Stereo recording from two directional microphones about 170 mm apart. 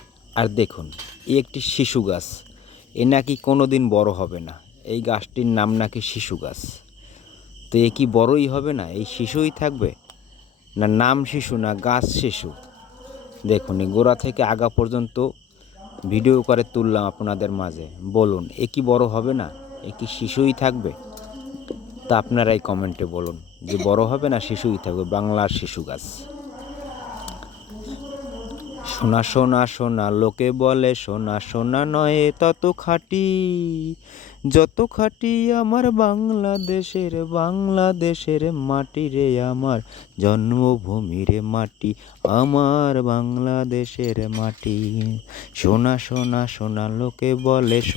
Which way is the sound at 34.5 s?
55° left (ahead or behind).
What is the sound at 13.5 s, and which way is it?
Speech, 35° left (ahead or behind).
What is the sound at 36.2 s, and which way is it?
Speech, 35° left (ahead or behind).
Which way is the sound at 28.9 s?
40° left (ahead or behind).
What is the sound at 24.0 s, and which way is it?
Speech, 35° left (ahead or behind).